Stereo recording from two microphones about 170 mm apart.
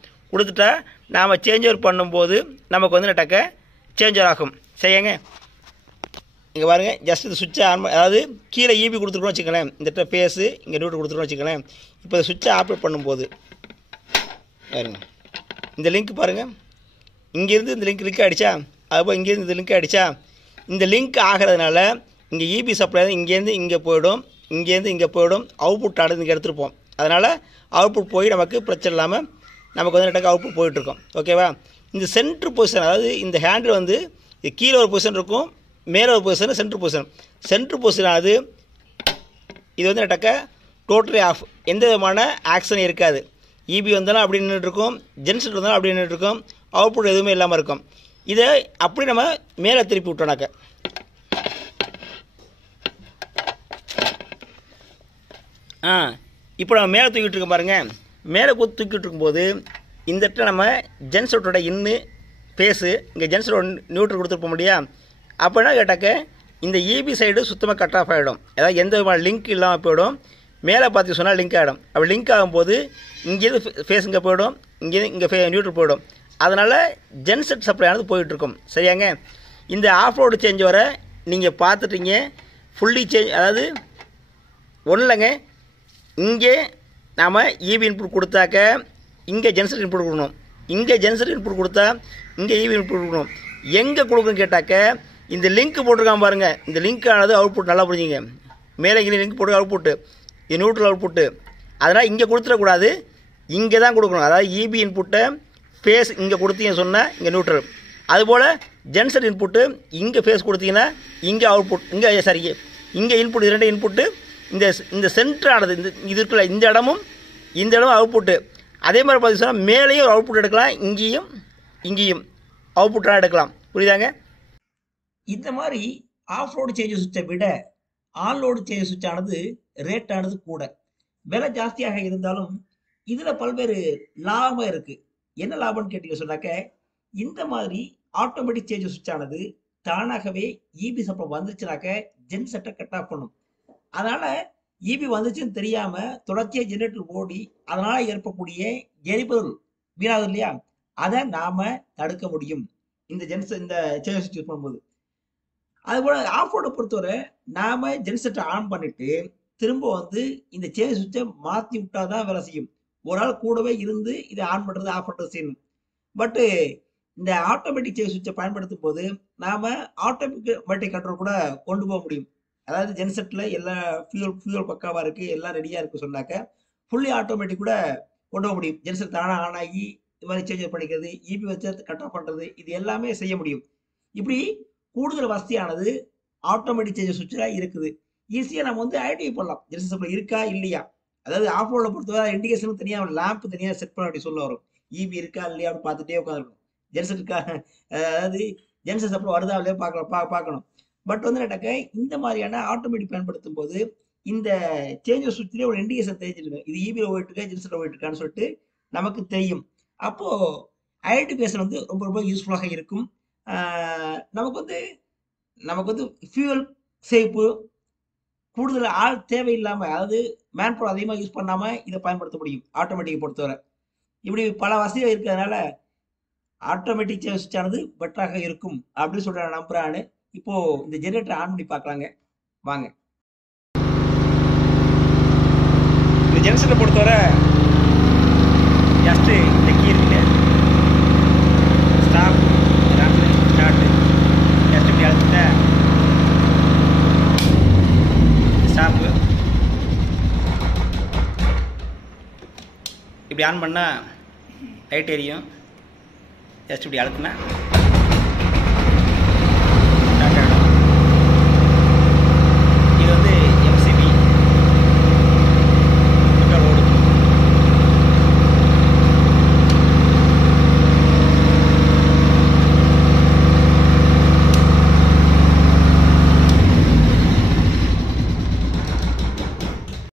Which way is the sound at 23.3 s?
Centre (ahead or behind).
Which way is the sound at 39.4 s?
Centre (ahead or behind).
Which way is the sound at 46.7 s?
Centre (ahead or behind).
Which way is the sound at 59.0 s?
25° left (ahead or behind).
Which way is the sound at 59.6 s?
10° left (ahead or behind).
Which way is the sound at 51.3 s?
15° left (ahead or behind).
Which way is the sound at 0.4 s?
10° left (ahead or behind).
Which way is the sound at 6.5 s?
Centre (ahead or behind).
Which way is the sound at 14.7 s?
Centre (ahead or behind).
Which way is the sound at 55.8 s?
5° left (ahead or behind).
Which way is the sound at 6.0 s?
25° right (ahead or behind).